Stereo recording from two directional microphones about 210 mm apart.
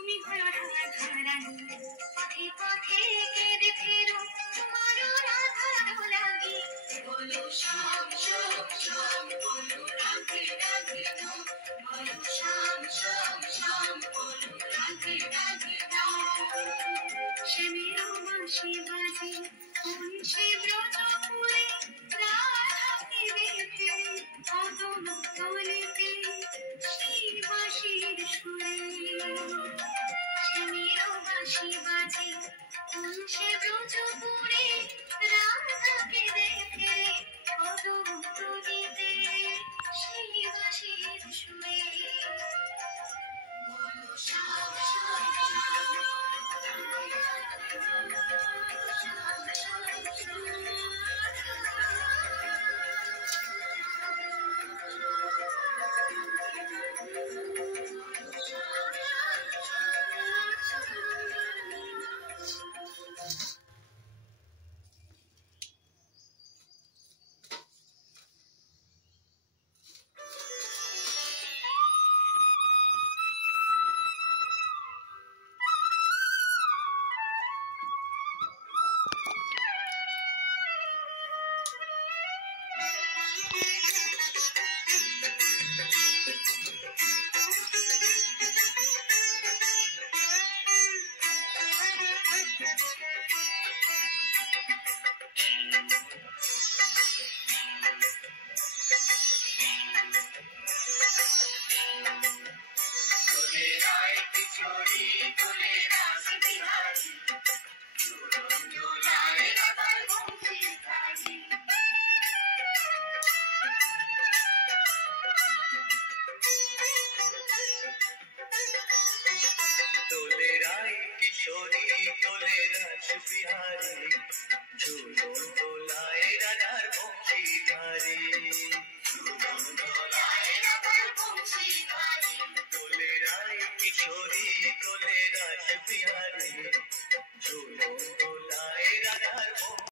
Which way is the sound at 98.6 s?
45° right (ahead or behind).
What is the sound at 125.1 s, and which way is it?
Music, 45° right (ahead or behind).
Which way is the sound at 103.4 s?
50° right (ahead or behind).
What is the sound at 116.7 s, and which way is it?
Music, 50° right (ahead or behind).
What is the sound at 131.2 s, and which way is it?
Music, 55° right (ahead or behind).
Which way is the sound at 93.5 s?
50° right (ahead or behind).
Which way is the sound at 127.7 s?
45° right (ahead or behind).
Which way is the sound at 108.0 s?
50° right (ahead or behind).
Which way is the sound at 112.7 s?
50° right (ahead or behind).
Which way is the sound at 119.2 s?
50° right (ahead or behind).